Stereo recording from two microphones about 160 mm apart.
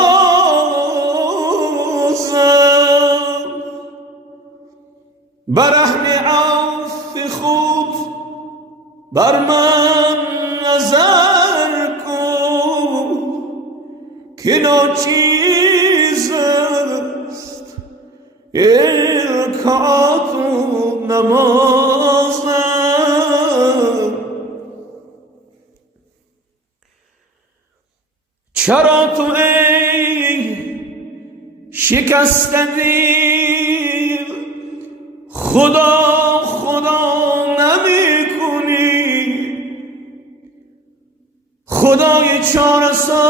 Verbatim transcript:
برهنه عفو خود بر من نظر کن که ناچیز است رکعت و نمازم. چرا تو ای شکسته دل خدا خدا نمی کنی؟ خدای چاره‌ساز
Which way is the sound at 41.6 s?
15° right (ahead or behind).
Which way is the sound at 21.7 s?
15° right (ahead or behind).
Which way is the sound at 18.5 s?
25° right (ahead or behind).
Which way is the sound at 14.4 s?
20° right (ahead or behind).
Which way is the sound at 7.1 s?
20° right (ahead or behind).